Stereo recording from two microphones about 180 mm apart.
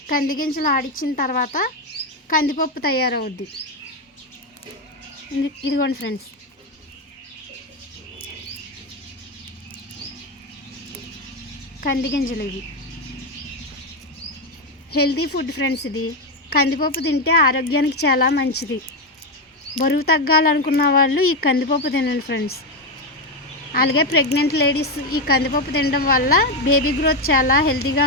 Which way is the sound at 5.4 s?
65° left (ahead or behind).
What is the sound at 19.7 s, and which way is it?
A woman's voice, 55° left (ahead or behind).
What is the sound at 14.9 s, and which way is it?
A woman's voice, 60° left (ahead or behind).